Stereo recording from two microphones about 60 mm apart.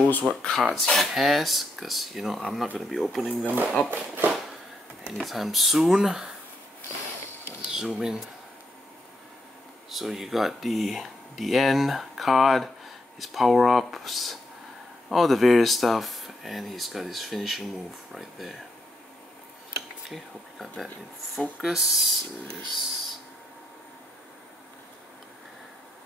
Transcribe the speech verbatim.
knows what cards he has, because you know I'm not going to be opening them up anytime soon. Let's zoom in. So you got the the N card, his power-ups, all the various stuff, and he's got his finishing move right there. Okay, hope you got that in focus.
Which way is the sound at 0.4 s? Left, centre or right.
Centre.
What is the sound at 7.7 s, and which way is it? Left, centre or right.
Speech, centre.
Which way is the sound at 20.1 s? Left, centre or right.
Centre.